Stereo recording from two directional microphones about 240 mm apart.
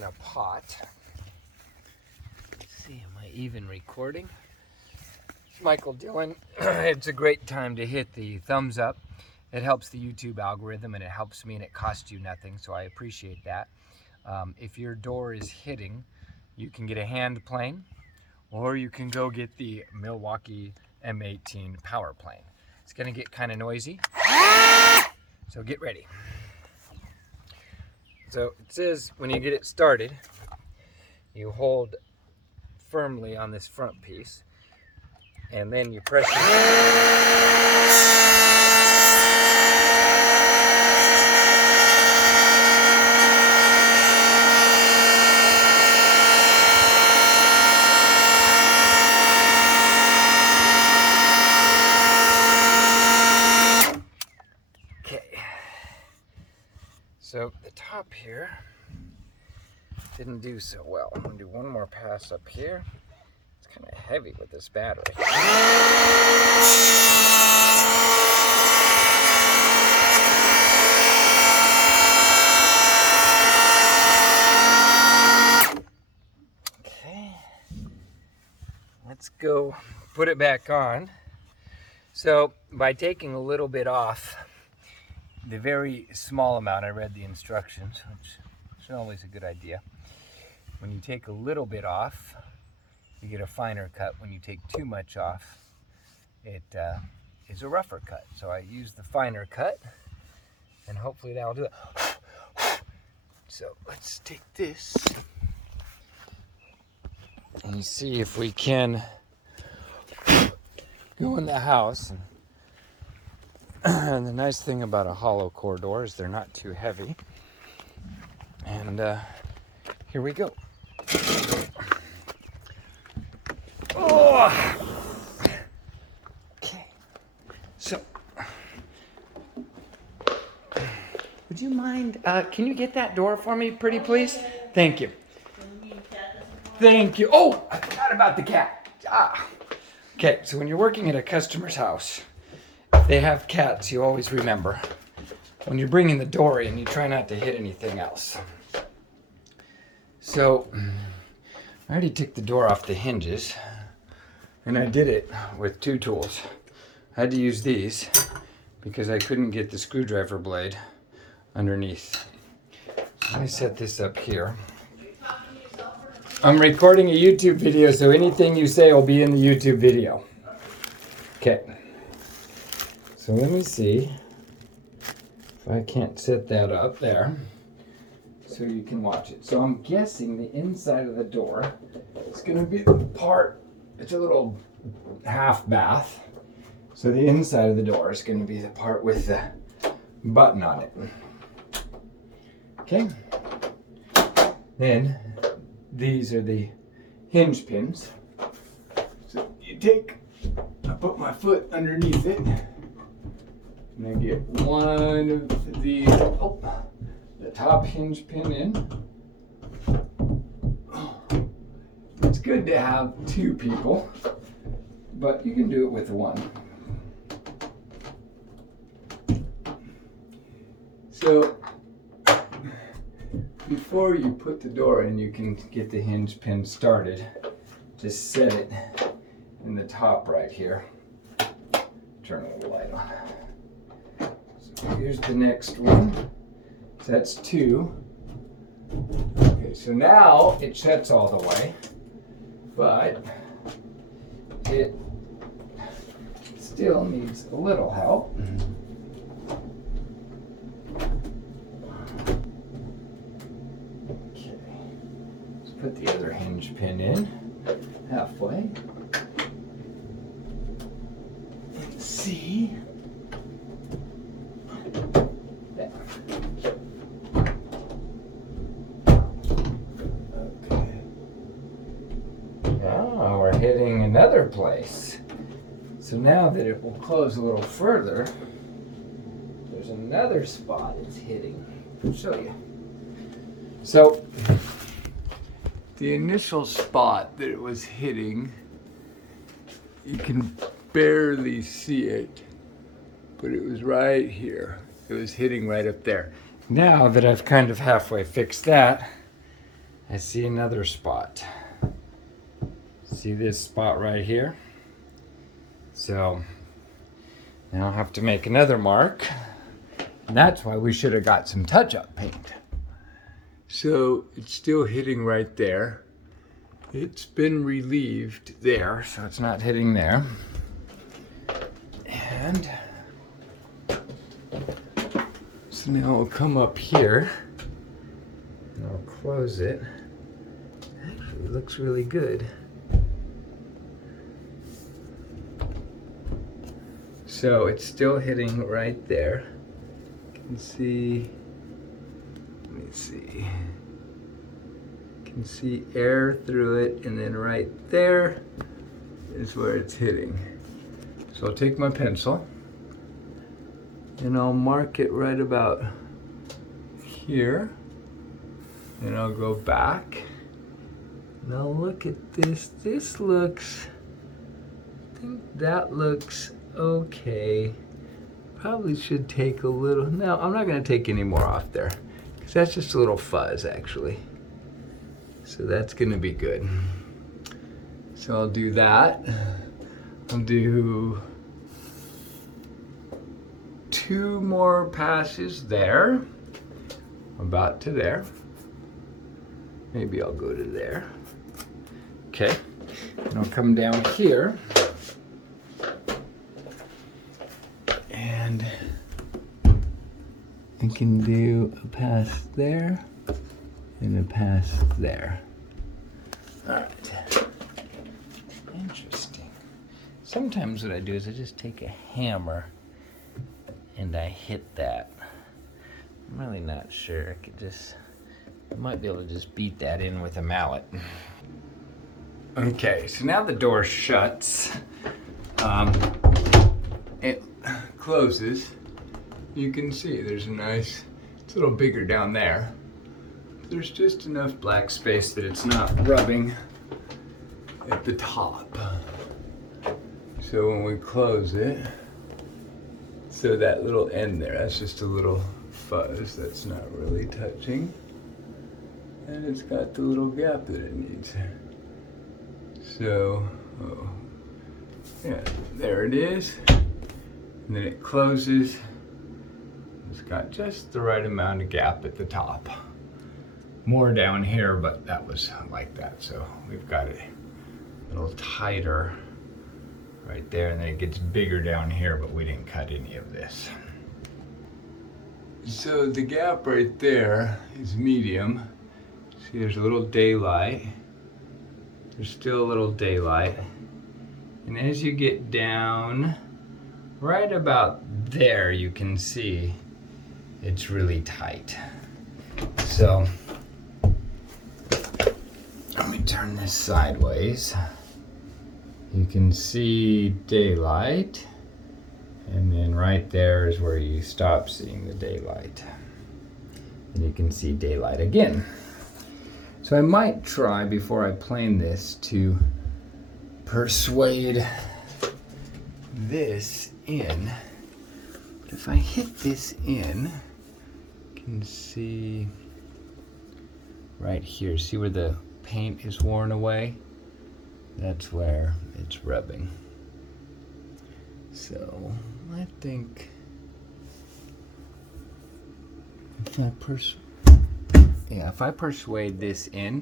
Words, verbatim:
in a pot. Let's see, am I even recording? Michael Dillon. It's a great time to hit the thumbs up. It helps the YouTube algorithm and it helps me and it costs you nothing, so I appreciate that. Um, if your door is hitting, you can get a hand plane or you can go get the Milwaukee M eighteen power plane. It's going to get kind of noisy, so get ready. So it says when you get it started, you hold firmly on this front piece and then you press it. So the top here didn't do so well. I'm going to do one more pass up here. It's kind of heavy with this battery. Okay, let's go put it back on. So by taking a little bit off, the very small amount, I read the instructions, which is always a good idea. When you take a little bit off, you get a finer cut. When you take too much off, it uh, is a rougher cut. So I use the finer cut, and hopefully that'll do it. So let's take this and see if we can go in the house. And And the nice thing about a hollow core door is they're not too heavy. And uh, here we go. Oh! Okay. So, would you mind? Uh, can you get that door for me, pretty please? Thank you. Thank you. Oh, I forgot about the cat. Ah. Okay. So when you're working at a customer's house, they have cats, you always remember. When you're bringing the door in, you try not to hit anything else. So, I already took the door off the hinges, and I did it with two tools. I had to use these because I couldn't get the screwdriver blade underneath. So let me set this up here. I'm recording a YouTube video, so anything you say will be in the YouTube video. Okay. So let me see if I can't set that up there so you can watch it. So I'm guessing the inside of the door is going to be the part, it's a little half bath. So the inside of the door is going to be the part with the button on it. Okay. Then these are the hinge pins. So you take, I put my foot underneath it. And I get one of the, oh, the top hinge pin in. It's good to have two people, but you can do it with one. So before you put the door in, you can get the hinge pin started. Just set it in the top right here. Turn the light on. Here's the next one. So that's two. Okay, so now it shuts all the way, but it still needs a little help. Okay, let's put the other hinge pin in halfway. Let's see. Hitting another place. So now that it will close a little further, there's another spot it's hitting. I'll show you. So the initial spot that it was hitting You can barely see it, but it was right here. It was hitting right up there. Now that I've kind of halfway fixed that, I see another spot. See this spot right here? So now I'll have to make another mark. And that's why we should have got some touch-up paint. So it's still hitting right there. It's been relieved there, so it's not hitting there. And so now I'll come up here and I'll close it. Actually, it looks really good. So it's still hitting right there. You can see, let me see. You can see air through it, and then right there is where it's hitting. So I'll take my pencil and I'll mark it right about here. And I'll go back. Now look at this. This looks, I think that looks okay. Probably should take a little, no, I'm not gonna take any more off there, because that's just a little fuzz actually. So that's gonna be good. So I'll do that. I'll do two more passes there, about to there. Maybe I'll go to there. Okay, and I'll come down here. And I can do a pass there and a pass there. All right. Interesting. Sometimes what I do is I just take a hammer and I hit that. I'm really not sure. I could just, I might be able to just beat that in with a mallet. Okay, so now the door shuts. Um, it closes. You can see there's a nice, it's a little bigger down there. There's just enough black space that it's not rubbing at the top. So when we close it, so that little end there, that's just a little fuzz that's not really touching. And it's got the little gap that it needs. So, oh, yeah, there it is. And then it closes. It's got just the right amount of gap at the top. More down here, but that was like that. So we've got it a little tighter right there, and then it gets bigger down here, but we didn't cut any of this. So the gap right there is medium. See, there's a little daylight. There's still a little daylight. And as you get down, right about there, you can see it's really tight. So let me turn this sideways. You can see daylight, and then right there is where you stop seeing the daylight. And you can see daylight again. So I might try, before I plane this, to persuade this in. If I hit this in, you can see right here, see where the paint is worn away? That's where it's rubbing. So I think if I pers yeah, if I persuade this in,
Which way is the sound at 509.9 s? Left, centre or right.
Centre.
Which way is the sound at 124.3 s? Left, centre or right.
Centre.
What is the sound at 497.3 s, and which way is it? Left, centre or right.
Speech, centre.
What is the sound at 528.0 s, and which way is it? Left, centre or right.
Speech, centre.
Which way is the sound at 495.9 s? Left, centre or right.
Centre.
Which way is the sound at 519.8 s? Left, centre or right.
Centre.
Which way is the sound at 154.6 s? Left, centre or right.
Centre.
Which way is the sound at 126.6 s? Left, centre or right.
Centre.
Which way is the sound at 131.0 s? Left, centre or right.
Centre.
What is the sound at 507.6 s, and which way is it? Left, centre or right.
Speech, centre.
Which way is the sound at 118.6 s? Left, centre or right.
Centre.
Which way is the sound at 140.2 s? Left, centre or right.
Centre.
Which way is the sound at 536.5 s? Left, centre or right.
Left.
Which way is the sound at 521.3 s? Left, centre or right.
Centre.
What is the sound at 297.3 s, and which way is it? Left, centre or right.
Speech, centre.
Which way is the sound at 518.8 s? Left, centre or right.
Centre.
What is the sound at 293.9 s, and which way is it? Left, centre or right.
Speech, centre.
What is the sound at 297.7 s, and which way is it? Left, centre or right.
Speech, centre.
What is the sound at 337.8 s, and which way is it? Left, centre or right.
Speech, centre.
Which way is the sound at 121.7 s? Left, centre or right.
Centre.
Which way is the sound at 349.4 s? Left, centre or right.
Centre.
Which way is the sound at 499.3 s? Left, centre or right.
Centre.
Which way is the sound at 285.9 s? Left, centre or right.
Centre.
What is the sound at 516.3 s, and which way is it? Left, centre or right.
Speech, centre.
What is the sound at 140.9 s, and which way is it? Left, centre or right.
Speech, centre.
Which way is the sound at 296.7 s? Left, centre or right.
Left.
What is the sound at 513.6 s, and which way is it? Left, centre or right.
Speech, centre.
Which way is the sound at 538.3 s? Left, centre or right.
Centre.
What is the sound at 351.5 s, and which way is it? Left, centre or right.
Speech, centre.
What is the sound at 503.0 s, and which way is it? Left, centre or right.
Speech, centre.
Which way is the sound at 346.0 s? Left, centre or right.
Centre.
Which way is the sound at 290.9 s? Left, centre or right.
Centre.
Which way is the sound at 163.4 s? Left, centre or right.
Centre.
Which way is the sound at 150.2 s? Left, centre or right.
Centre.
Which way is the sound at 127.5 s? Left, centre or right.
Centre.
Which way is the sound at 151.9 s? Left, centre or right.
Centre.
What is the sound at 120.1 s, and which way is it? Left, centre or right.
Speech, centre.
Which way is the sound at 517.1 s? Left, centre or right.
Centre.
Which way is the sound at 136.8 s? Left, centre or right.
Centre.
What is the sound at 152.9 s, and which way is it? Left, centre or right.
Speech, centre.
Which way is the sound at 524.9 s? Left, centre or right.
Centre.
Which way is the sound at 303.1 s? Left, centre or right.
Centre.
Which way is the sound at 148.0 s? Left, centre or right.
Centre.